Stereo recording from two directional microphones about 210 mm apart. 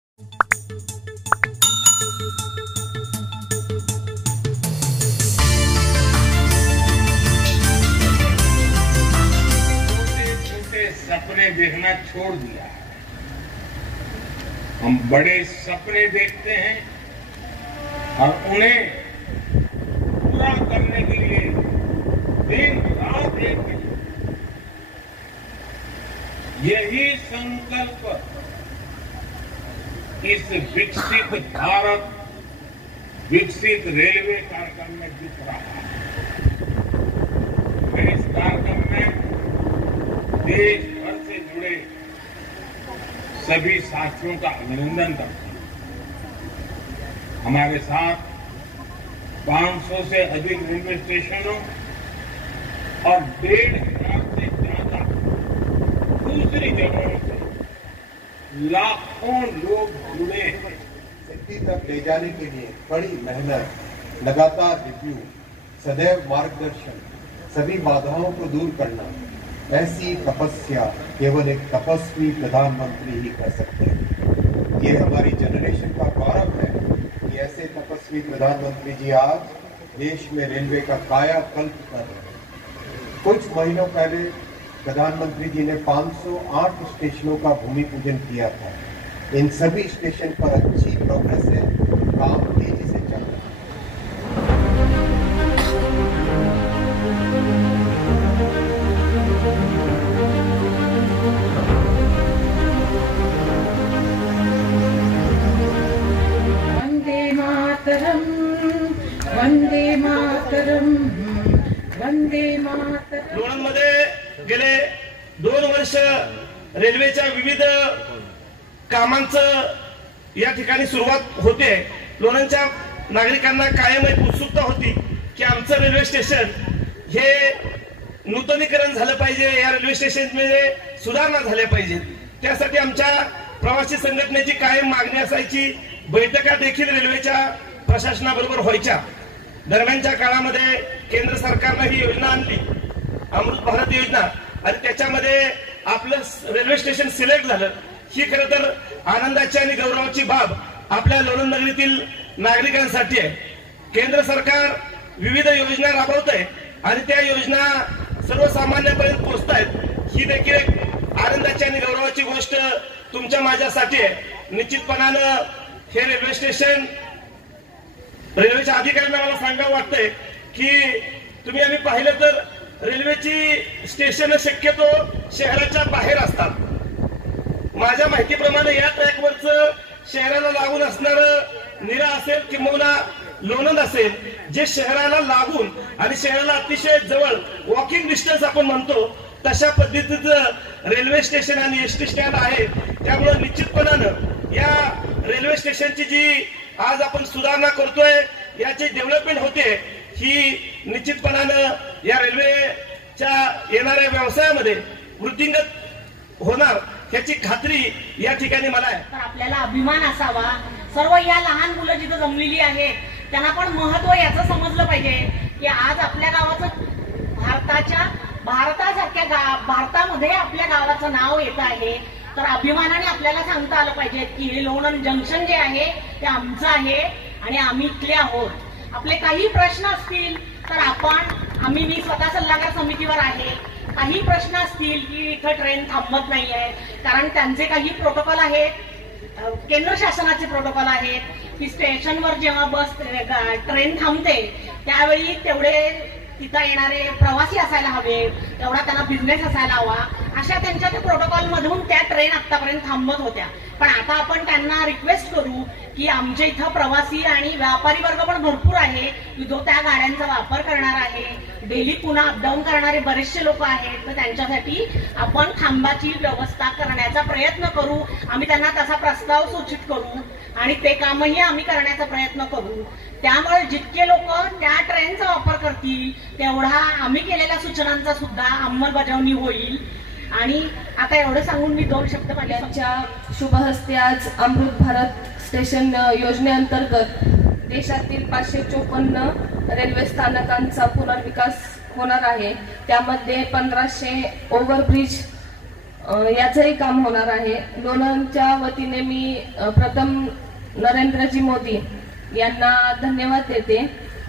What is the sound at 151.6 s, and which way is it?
A man's voice, 50° right (ahead or behind).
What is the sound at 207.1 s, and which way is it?
A man's voice, 50° right (ahead or behind).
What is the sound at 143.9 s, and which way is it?
A man's voice, 50° right (ahead or behind).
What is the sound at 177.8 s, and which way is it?
A man's voice, 50° right (ahead or behind).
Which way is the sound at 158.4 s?
50° right (ahead or behind).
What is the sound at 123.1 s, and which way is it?
A man's voice, 50° right (ahead or behind).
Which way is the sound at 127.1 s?
50° right (ahead or behind).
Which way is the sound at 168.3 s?
50° right (ahead or behind).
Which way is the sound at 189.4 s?
50° right (ahead or behind).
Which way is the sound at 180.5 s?
50° right (ahead or behind).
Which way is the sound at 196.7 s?
50° right (ahead or behind).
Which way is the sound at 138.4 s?
50° right (ahead or behind).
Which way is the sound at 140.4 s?
50° right (ahead or behind).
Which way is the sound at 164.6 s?
50° right (ahead or behind).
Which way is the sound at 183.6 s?
50° right (ahead or behind).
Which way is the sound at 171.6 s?
50° right (ahead or behind).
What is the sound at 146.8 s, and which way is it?
A man's voice, 50° right (ahead or behind).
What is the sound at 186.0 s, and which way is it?
A man's voice, 50° right (ahead or behind).